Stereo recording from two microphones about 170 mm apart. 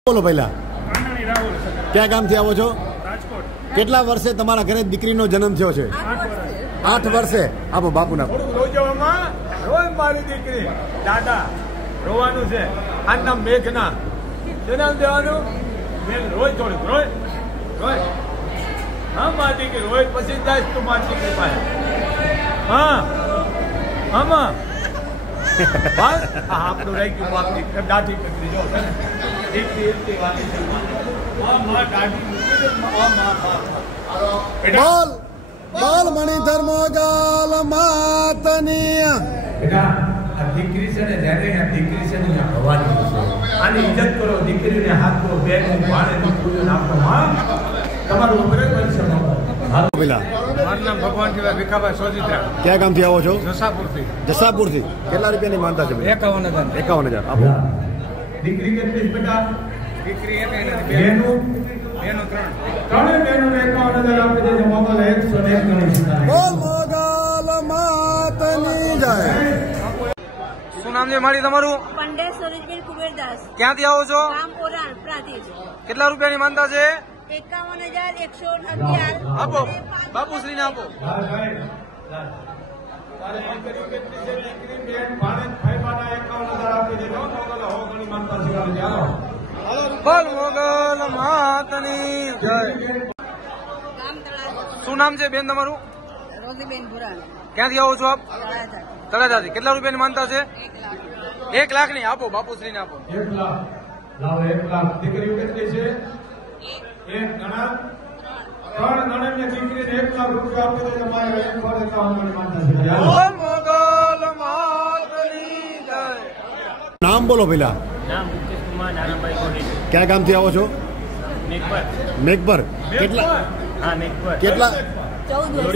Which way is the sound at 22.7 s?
Centre (ahead or behind).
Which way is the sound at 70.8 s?
10° right (ahead or behind).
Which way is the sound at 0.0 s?
35° right (ahead or behind).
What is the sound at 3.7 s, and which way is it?
A man's voice, 35° right (ahead or behind).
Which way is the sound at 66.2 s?
15° right (ahead or behind).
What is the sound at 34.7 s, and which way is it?
Mantra, 25° right (ahead or behind).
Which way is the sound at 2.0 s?
35° right (ahead or behind).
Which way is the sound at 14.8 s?
10° right (ahead or behind).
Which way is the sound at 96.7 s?
15° right (ahead or behind).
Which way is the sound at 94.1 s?
15° right (ahead or behind).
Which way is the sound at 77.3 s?
60° right (ahead or behind).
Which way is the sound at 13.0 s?
5° left (ahead or behind).